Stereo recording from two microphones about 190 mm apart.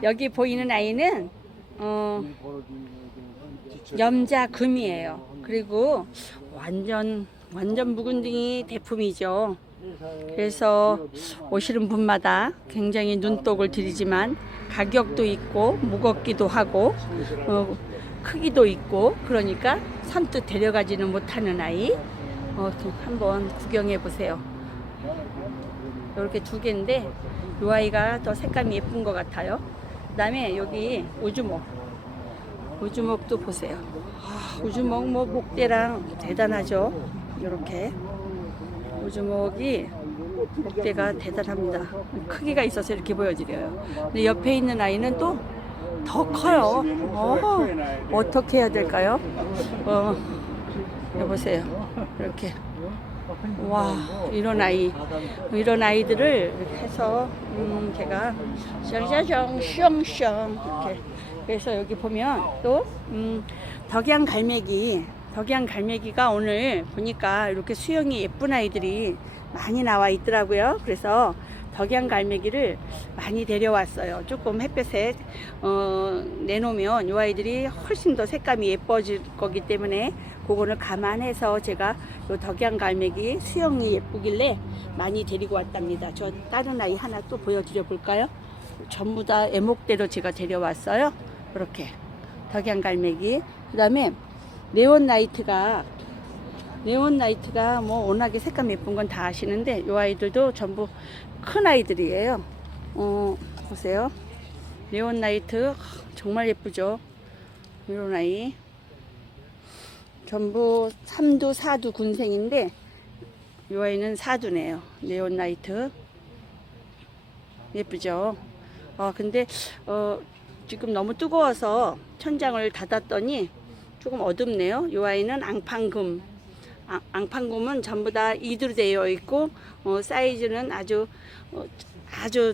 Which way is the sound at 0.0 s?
Centre (ahead or behind).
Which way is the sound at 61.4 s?
10° left (ahead or behind).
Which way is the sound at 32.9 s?
Centre (ahead or behind).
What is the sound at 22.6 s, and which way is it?
Speech, centre (ahead or behind).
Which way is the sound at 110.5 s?
20° left (ahead or behind).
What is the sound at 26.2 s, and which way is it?
Speech, centre (ahead or behind).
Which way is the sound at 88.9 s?
35° left (ahead or behind).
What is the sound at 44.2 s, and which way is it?
Speech, centre (ahead or behind).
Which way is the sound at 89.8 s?
5° left (ahead or behind).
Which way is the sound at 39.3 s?
Centre (ahead or behind).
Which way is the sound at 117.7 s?
Centre (ahead or behind).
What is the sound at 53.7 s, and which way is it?
Speech, centre (ahead or behind).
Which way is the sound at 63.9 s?
10° left (ahead or behind).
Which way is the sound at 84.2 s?
30° left (ahead or behind).